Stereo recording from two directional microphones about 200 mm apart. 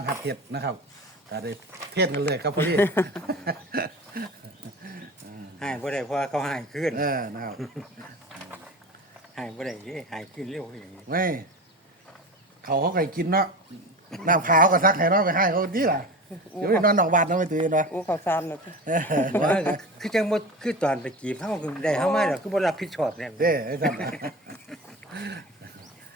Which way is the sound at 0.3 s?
55° right (ahead or behind).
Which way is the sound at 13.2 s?
45° right (ahead or behind).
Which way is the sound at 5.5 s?
5° left (ahead or behind).